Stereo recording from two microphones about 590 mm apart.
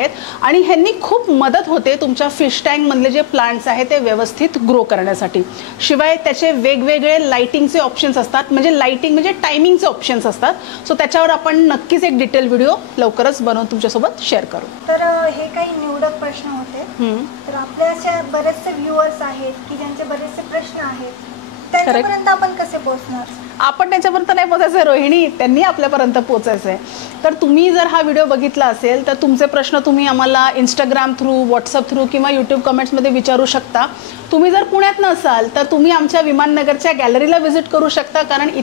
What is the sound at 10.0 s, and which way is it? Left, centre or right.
A woman's voice, left.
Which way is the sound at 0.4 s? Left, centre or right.
Left.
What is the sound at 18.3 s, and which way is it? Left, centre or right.
Speech, right.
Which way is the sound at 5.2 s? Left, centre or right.
Left.